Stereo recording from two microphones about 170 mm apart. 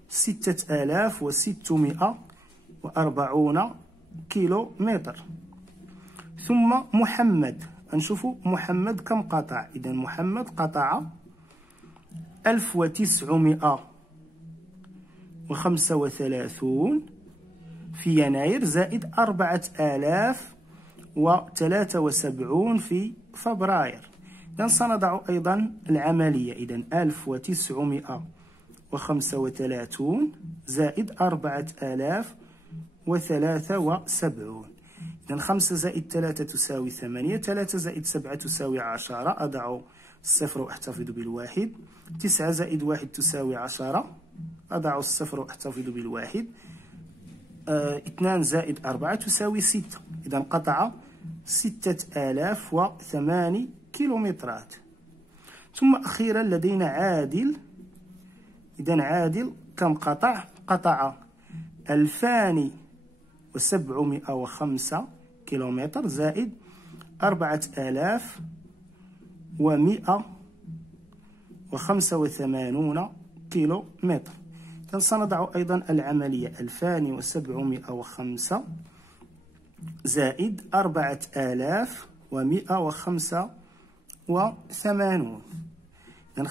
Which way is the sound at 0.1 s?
15° right (ahead or behind).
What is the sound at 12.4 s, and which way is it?
Speech, 10° right (ahead or behind).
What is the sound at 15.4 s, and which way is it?
Speech, 10° right (ahead or behind).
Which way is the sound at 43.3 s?
15° right (ahead or behind).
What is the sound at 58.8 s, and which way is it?
A woman's voice, 15° right (ahead or behind).